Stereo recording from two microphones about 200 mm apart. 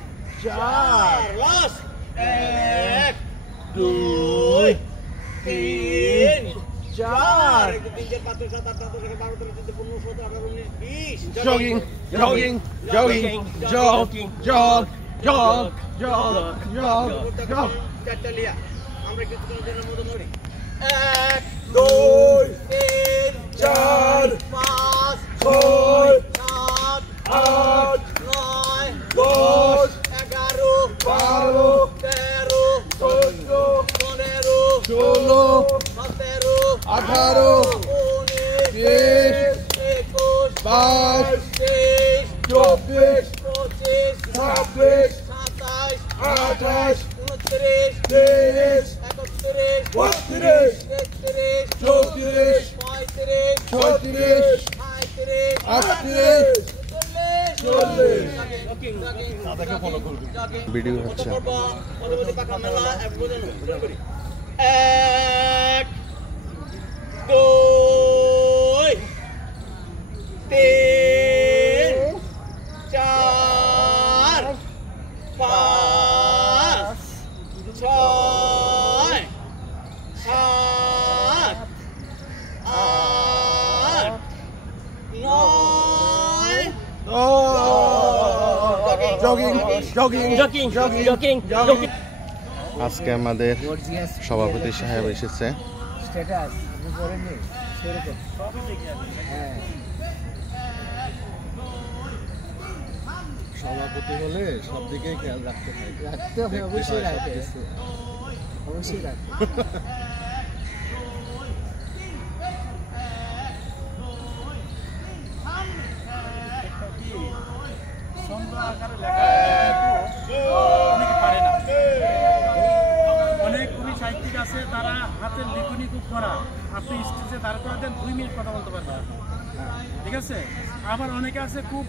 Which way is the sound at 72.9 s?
45° right (ahead or behind).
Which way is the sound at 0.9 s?
40° left (ahead or behind).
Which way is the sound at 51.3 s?
20° right (ahead or behind).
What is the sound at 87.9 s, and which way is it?
Music, 15° right (ahead or behind).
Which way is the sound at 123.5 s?
10° left (ahead or behind).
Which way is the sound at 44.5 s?
20° left (ahead or behind).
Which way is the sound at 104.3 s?
55° right (ahead or behind).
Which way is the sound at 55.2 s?
20° right (ahead or behind).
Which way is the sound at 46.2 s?
20° left (ahead or behind).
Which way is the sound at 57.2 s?
20° right (ahead or behind).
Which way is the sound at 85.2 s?
45° right (ahead or behind).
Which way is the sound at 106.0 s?
20° right (ahead or behind).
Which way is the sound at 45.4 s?
20° right (ahead or behind).